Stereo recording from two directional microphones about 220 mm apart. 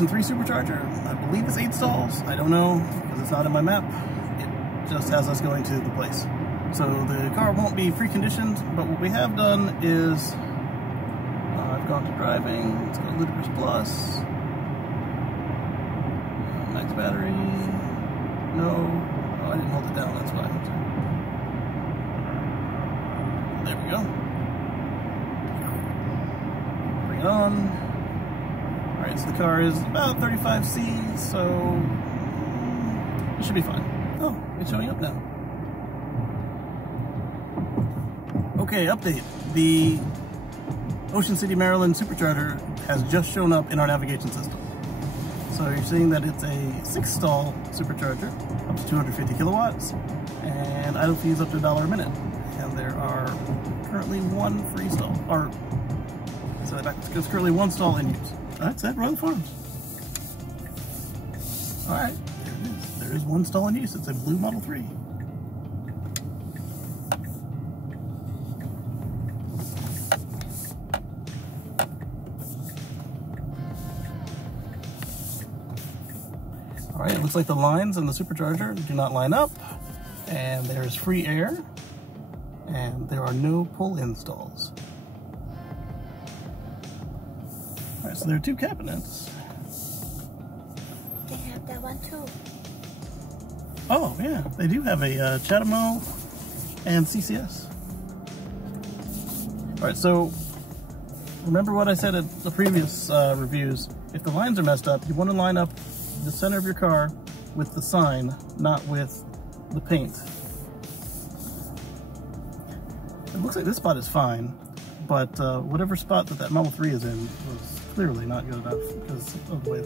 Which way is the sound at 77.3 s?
10° left (ahead or behind).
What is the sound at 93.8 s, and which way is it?
Speech, 40° right (ahead or behind).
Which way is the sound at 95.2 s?
20° left (ahead or behind).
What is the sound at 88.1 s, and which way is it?
Music, 40° right (ahead or behind).